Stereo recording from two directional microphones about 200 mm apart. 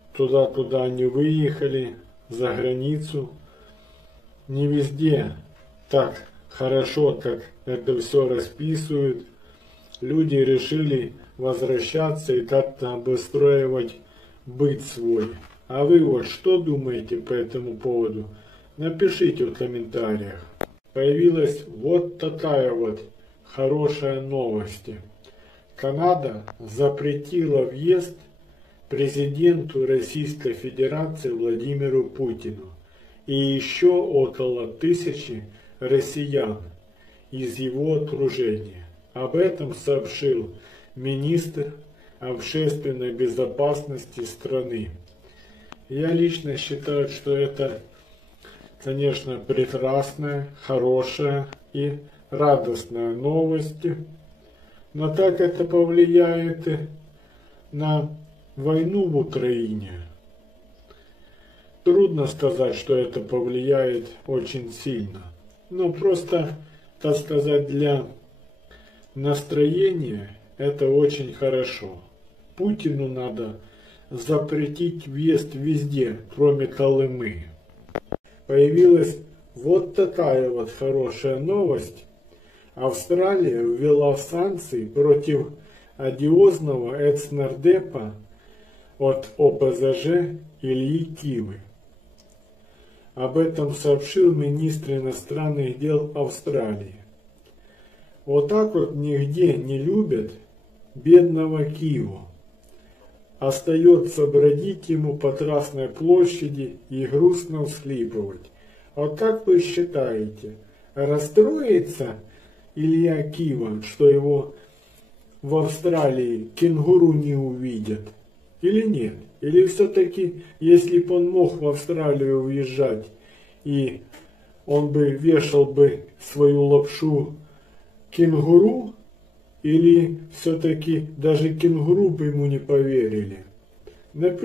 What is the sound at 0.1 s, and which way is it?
Speech, 20° right (ahead or behind).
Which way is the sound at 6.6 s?
15° right (ahead or behind).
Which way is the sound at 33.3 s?
15° right (ahead or behind).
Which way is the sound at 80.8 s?
10° right (ahead or behind).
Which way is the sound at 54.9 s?
15° right (ahead or behind).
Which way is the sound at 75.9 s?
20° right (ahead or behind).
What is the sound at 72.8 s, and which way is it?
A man's voice, 20° right (ahead or behind).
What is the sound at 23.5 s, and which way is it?
Speech, 15° right (ahead or behind).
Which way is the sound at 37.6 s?
15° right (ahead or behind).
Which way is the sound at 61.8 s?
15° right (ahead or behind).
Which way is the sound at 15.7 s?
15° right (ahead or behind).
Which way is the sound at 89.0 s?
5° right (ahead or behind).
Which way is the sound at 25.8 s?
15° right (ahead or behind).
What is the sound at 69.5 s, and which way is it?
A man's voice, 10° right (ahead or behind).